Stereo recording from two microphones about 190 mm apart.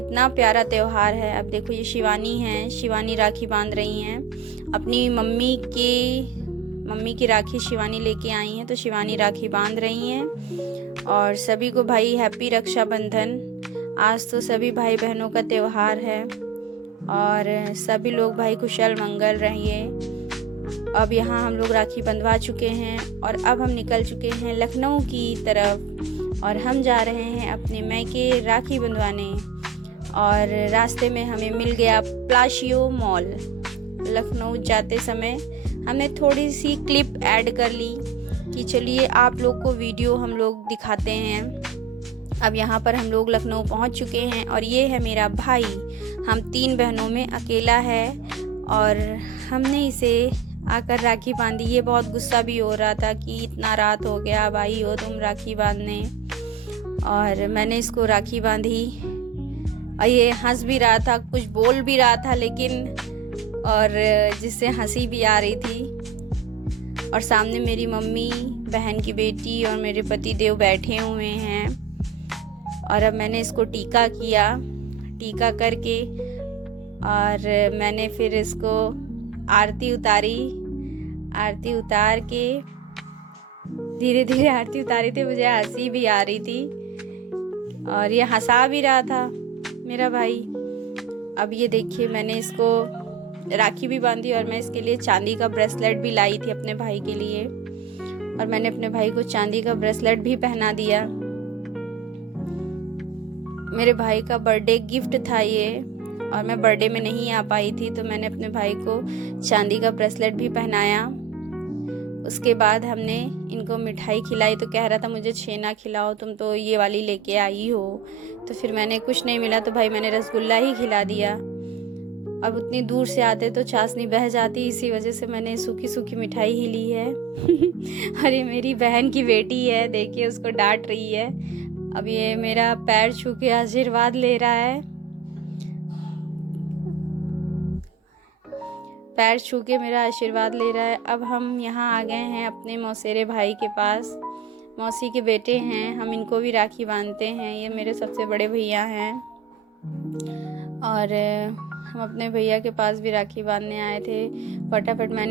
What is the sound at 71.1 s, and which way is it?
Speech, 45° right (ahead or behind).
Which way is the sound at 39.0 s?
45° right (ahead or behind).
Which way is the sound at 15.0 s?
40° right (ahead or behind).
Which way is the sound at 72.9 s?
40° right (ahead or behind).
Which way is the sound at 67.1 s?
45° right (ahead or behind).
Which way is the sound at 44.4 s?
40° right (ahead or behind).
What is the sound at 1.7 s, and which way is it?
Music, 40° right (ahead or behind).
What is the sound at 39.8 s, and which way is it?
Speech, 40° right (ahead or behind).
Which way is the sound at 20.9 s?
40° right (ahead or behind).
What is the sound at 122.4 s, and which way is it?
Speech, 40° right (ahead or behind).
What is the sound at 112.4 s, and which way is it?
Speech, 40° right (ahead or behind).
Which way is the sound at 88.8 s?
40° right (ahead or behind).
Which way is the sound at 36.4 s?
40° right (ahead or behind).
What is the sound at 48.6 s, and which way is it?
Music, 40° right (ahead or behind).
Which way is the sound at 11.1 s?
40° right (ahead or behind).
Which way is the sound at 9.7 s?
45° right (ahead or behind).